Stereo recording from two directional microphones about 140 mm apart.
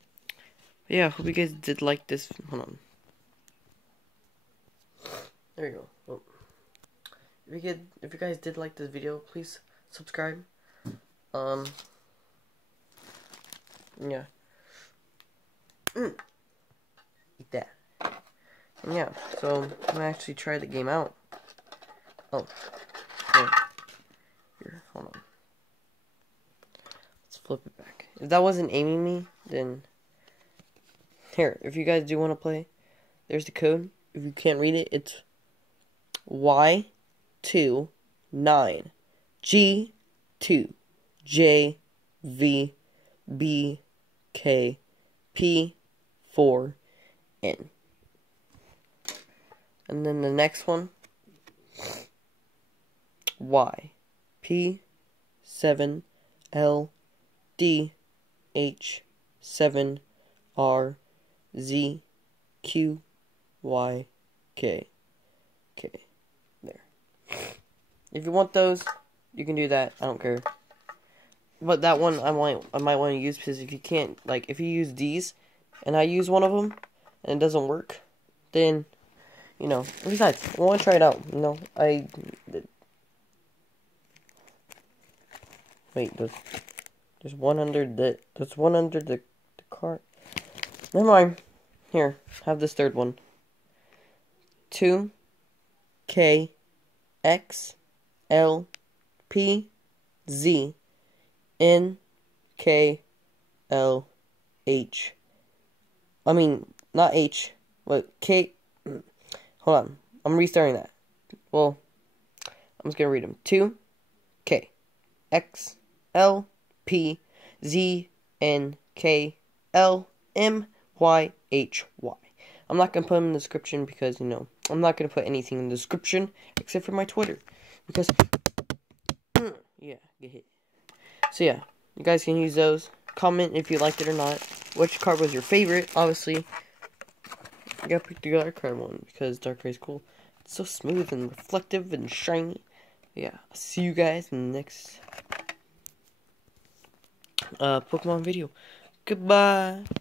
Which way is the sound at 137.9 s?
10° right (ahead or behind).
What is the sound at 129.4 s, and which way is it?
Speech, 10° right (ahead or behind).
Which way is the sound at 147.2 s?
Centre (ahead or behind).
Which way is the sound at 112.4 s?
10° right (ahead or behind).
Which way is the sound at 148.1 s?
Centre (ahead or behind).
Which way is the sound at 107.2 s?
25° right (ahead or behind).